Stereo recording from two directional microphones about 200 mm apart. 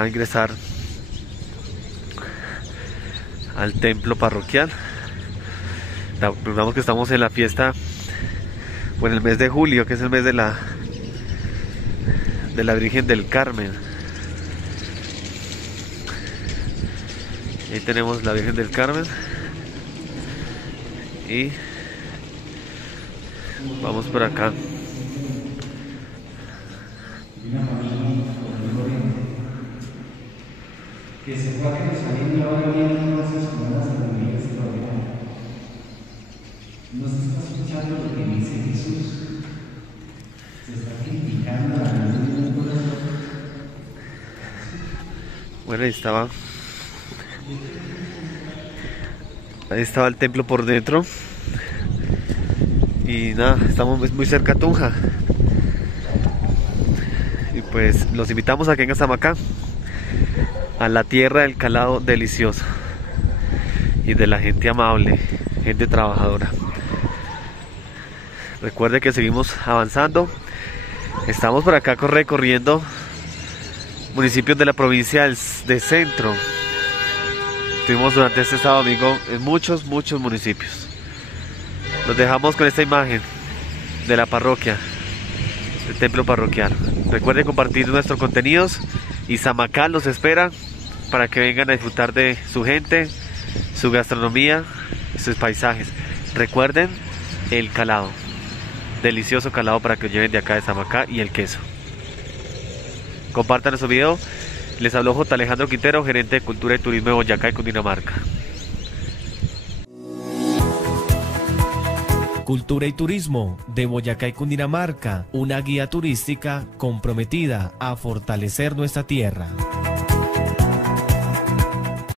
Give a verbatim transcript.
a ingresar al templo parroquial. Recordamos que estamos en la fiesta o en el mes de julio, que es el mes de la de la Virgen del Carmen. Ahí tenemos la Virgen del Carmen y vamos por acá. Que se fue a Jerusalén y ahora viene entonces como las familias de Israel. ¿No se está escuchando lo que dice Jesús? Se está criticando a la luz del corazón. Bueno, ahí estaba. Ahí estaba el templo por dentro. Y nada, estamos muy cerca a Tunja. Y pues los invitamos a que vengan a Samacá, a la tierra del calado delicioso y de la gente amable, gente trabajadora. Recuerde que seguimos avanzando. Estamos por acá recorriendo municipios de la provincia de Centro. Estuvimos durante este sábado domingo en muchos, muchos municipios. Los dejamos con esta imagen de la parroquia, del templo parroquial. Recuerde compartir nuestros contenidos y Samacá los espera para que vengan a disfrutar de su gente, su gastronomía y sus paisajes. Recuerden el calado, delicioso calado para que lo lleven de acá de Samacá, y el queso. Compartan nuestro video. Les habló J. Alejandro Quintero, gerente de Cultura y Turismo de Boyacá y Cundinamarca. Cultura y Turismo de Boyacá y Cundinamarca, una guía turística comprometida a fortalecer nuestra tierra.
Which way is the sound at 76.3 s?
55° right (ahead or behind).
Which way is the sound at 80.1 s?
5° right (ahead or behind).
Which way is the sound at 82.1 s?
5° right (ahead or behind).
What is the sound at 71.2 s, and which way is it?
Speech, 10° right (ahead or behind).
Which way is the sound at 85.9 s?
5° right (ahead or behind).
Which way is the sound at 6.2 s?
5° right (ahead or behind).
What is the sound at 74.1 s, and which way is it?
Speech, 5° right (ahead or behind).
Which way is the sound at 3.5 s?
10° right (ahead or behind).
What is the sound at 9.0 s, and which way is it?
Speech, 15° right (ahead or behind).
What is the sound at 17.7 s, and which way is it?
Speech, centre (ahead or behind).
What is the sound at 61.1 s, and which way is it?
Speech, 5° right (ahead or behind).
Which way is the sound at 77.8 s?
10° right (ahead or behind).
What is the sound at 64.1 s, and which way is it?
Speech, 10° right (ahead or behind).